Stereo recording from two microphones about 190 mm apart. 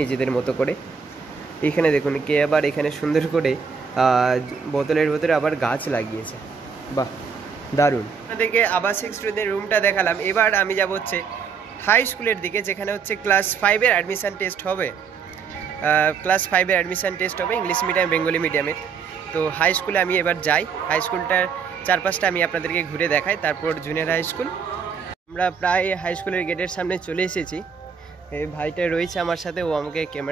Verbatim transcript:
নিজেদের মতো করে। এখানে দেখুন কে আবার এখানে সুন্দর করে বোতলের ভেতরে আবার গাছ লাগিয়েছে, বাহ দারুণ। আপনাদেরকে আবাসিক স্টুডেন্টের রুমটা দেখালাম। এবার আমি যাব হচ্ছে হাই স্কুলের দিকে, যেখানে হচ্ছে ক্লাস ফাইভের অ্যাডমিশান টেস্ট হবে। ক্লাস ফাইভের অ্যাডমিশান টেস্ট হবে ইংলিশ মিডিয়াম বেঙ্গলি মিডিয়ামের। তো হাই স্কুলে আমি এবার যাই, হাই স্কুলটার চারপাশটা আমি আপনাদেরকে ঘুরে দেখাই। তারপর জুনিয়র হাই স্কুল। আমরা প্রায় হাই স্কুলের গেটের সামনে চলে এসেছি। এই ভাইটা রয়েছে আমার সাথে, ও আমাকে ক্যামেরা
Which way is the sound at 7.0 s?
20° left (ahead or behind).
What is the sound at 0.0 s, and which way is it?
Speech, 5° left (ahead or behind).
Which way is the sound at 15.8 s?
10° left (ahead or behind).